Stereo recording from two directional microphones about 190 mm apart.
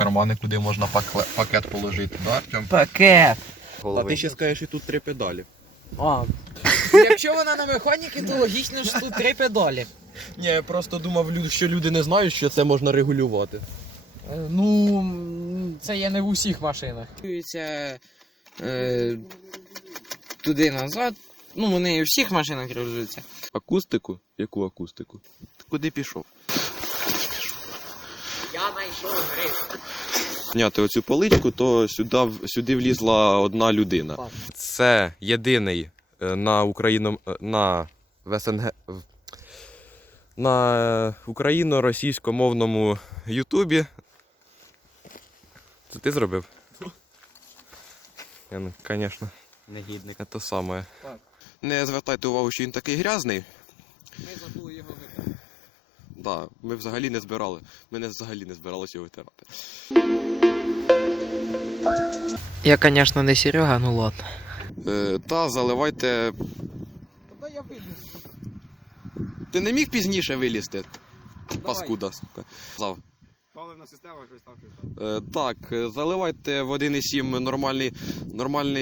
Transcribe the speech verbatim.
кармани, куди можна пакет положити, да, Артем? Пакет! А ти ще скажеш, і тут три педалі. А, якщо вона на механіки, то логічно, що тут три педалі. Ні, я просто думав, що люди не знають, що це можна регулювати. Ну, це є не в усіх машинах. Е, туди-назад, ну вони у всіх машинах регулюються. Акустику? Яку акустику? Ти куди пішов? Я знайшов гриб. Зняти оцю поличку, то сюди, сюди влізла одна людина. Це єдиний на Україну, на в СНГ, на україно-російськомовному ютубі. Це ти зробив? Я, ну, звісно, негідник. Це саме. Так. Не звертайте увагу, що він такий грязний. Ми забули його витирати. Так, да, ми взагалі не збирали. Ми не взагалі не збиралися його витирати. Я, звісно, не Серега, ну ладно. Е, та, заливайте... Та я виліз. Ти не міг пізніше вилізти? Давай. Паскуда. Паливна система, щось там. Е, так, заливайте в один і сім нормальний, нормальний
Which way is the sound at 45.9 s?
5° right (ahead or behind).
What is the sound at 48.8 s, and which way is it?
Speech, 10° right (ahead or behind).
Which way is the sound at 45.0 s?
45° left (ahead or behind).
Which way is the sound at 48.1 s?
10° left (ahead or behind).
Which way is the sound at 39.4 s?
Centre (ahead or behind).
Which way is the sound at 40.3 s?
15° left (ahead or behind).